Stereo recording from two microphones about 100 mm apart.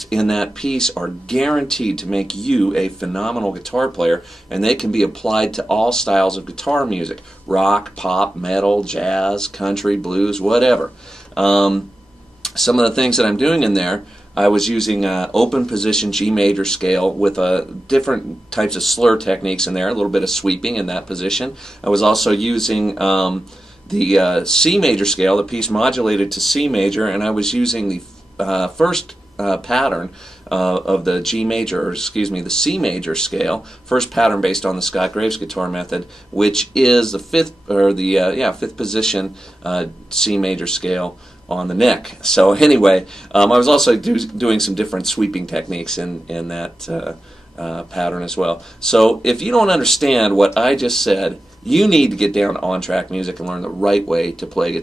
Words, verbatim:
in that piece are guaranteed to make you a phenomenal guitar player, and they can be applied to all styles of guitar music: rock, pop, metal, jazz, country, blues, whatever. Um, some of the things that I'm doing in there, I was using uh, open position G major scale with uh, different types of slur techniques in there, a little bit of sweeping in that position. I was also using um, the uh, C major scale, the piece modulated to C major, and I was using the uh, first uh, pattern uh, of the G major, or excuse me, the C major scale, first pattern based on the Scott Graves guitar method, which is the fifth or the uh, yeah fifth position uh, C major scale on the neck. So anyway, um, I was also do, doing some different sweeping techniques in in that uh, uh, pattern as well. So if you don't understand what I just said, you need to get down to On Track Music and learn the right way to play guitar.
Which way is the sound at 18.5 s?
5° left (ahead or behind).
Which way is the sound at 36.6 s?
5° left (ahead or behind).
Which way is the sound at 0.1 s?
5° left (ahead or behind).